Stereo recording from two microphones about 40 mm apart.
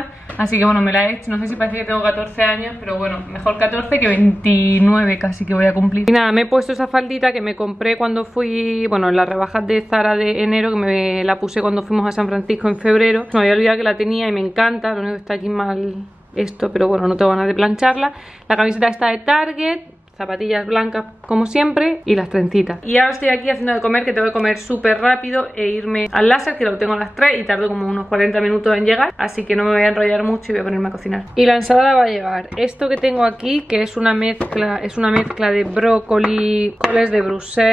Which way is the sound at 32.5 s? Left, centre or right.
Right.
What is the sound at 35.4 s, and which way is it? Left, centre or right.
Speech, centre.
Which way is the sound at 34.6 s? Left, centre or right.
Right.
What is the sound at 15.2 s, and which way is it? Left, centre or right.
Speech, centre.